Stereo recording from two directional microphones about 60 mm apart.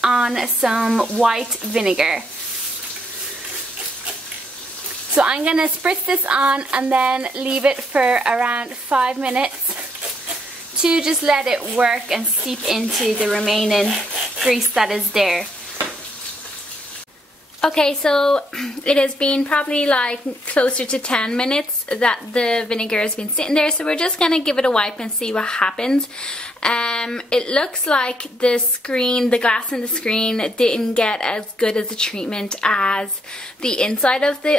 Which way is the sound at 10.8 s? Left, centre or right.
Centre.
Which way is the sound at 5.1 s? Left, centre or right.
Centre.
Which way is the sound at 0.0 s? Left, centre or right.
Centre.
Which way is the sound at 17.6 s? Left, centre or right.
Centre.